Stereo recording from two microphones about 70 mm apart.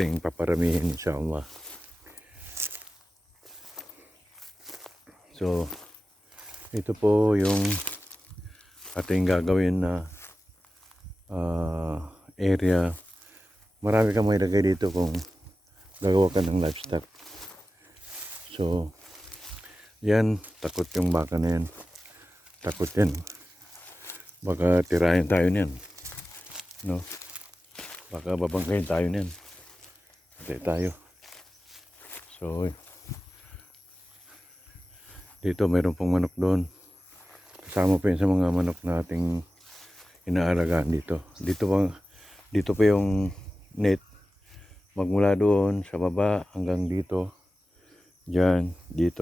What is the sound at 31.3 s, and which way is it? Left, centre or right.
Walk, centre.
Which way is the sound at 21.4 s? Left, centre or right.
Right.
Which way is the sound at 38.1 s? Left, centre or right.
Centre.